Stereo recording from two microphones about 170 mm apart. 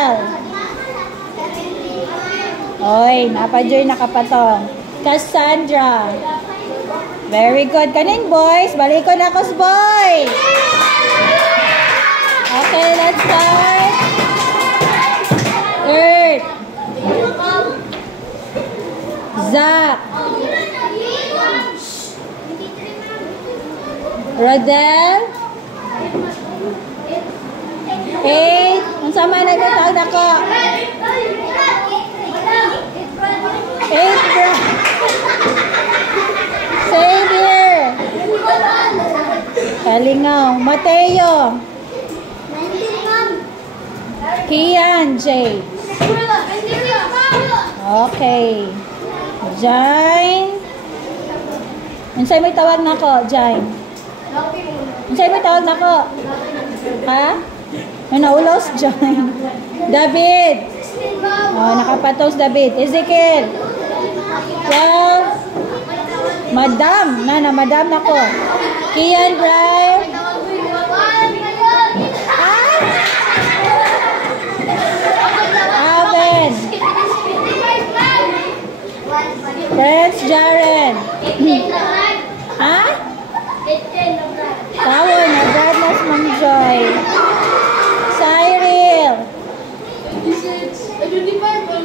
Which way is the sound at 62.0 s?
20° left (ahead or behind).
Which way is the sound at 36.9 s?
25° left (ahead or behind).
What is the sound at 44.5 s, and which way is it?
A woman's voice, 25° left (ahead or behind).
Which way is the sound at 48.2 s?
20° left (ahead or behind).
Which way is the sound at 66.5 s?
25° left (ahead or behind).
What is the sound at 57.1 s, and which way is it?
A woman's voice, 25° left (ahead or behind).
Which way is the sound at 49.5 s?
25° left (ahead or behind).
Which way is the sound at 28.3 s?
25° left (ahead or behind).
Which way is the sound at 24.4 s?
25° left (ahead or behind).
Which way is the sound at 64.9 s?
25° left (ahead or behind).